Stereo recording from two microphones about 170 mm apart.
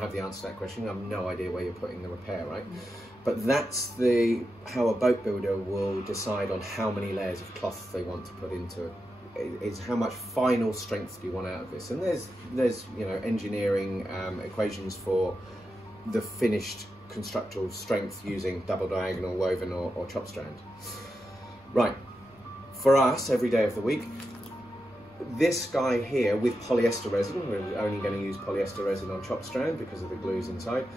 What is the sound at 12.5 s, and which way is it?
Speech, 20° left (ahead or behind).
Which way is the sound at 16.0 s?
Centre (ahead or behind).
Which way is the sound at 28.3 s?
Centre (ahead or behind).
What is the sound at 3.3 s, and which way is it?
Speech, centre (ahead or behind).